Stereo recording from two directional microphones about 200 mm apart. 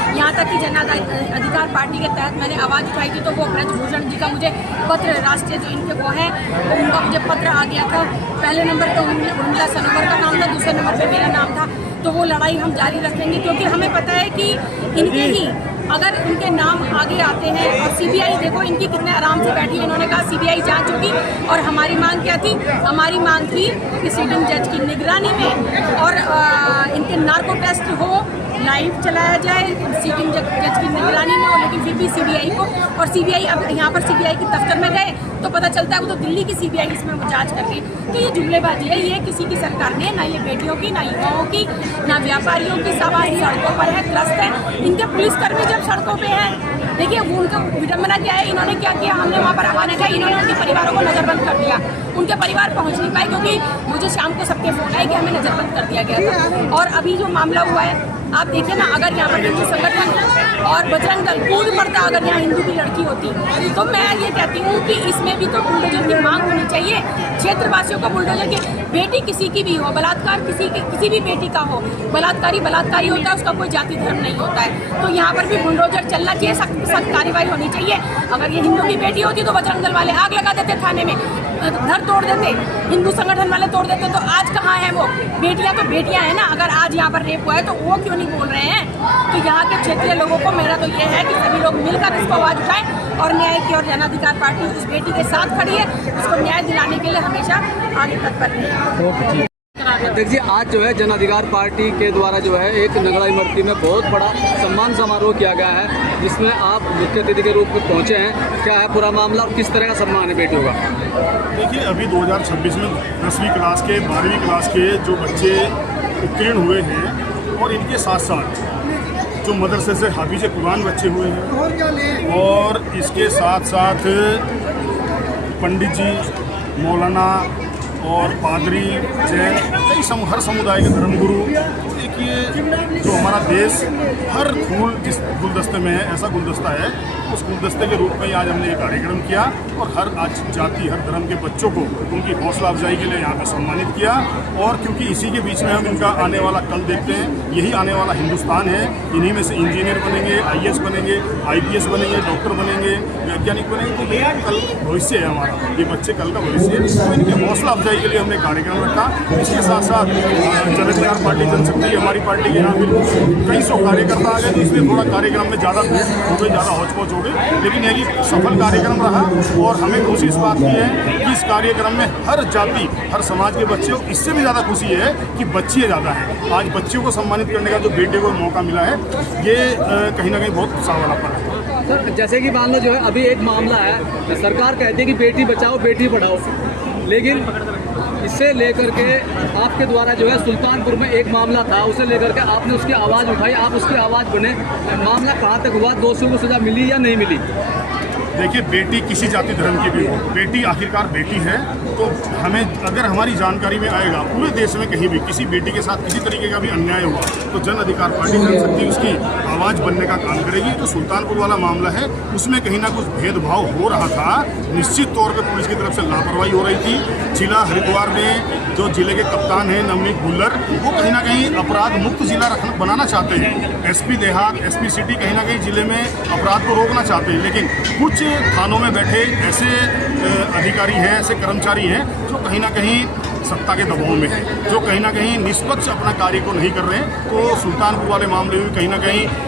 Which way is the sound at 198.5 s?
Centre (ahead or behind).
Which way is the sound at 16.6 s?
5° right (ahead or behind).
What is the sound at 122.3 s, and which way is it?
Speech, centre (ahead or behind).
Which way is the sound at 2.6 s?
5° right (ahead or behind).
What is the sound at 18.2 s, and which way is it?
Speech, 5° right (ahead or behind).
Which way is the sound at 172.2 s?
5° right (ahead or behind).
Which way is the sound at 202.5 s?
Centre (ahead or behind).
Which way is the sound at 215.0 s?
Centre (ahead or behind).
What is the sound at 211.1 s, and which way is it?
Speech, centre (ahead or behind).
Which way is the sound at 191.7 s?
50° right (ahead or behind).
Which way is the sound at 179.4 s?
Centre (ahead or behind).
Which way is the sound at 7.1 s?
25° right (ahead or behind).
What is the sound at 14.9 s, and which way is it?
Speech, 5° right (ahead or behind).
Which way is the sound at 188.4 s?
55° right (ahead or behind).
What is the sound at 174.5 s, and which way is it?
Speech, 5° right (ahead or behind).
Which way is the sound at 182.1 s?
45° right (ahead or behind).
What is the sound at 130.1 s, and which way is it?
Speech, 5° right (ahead or behind).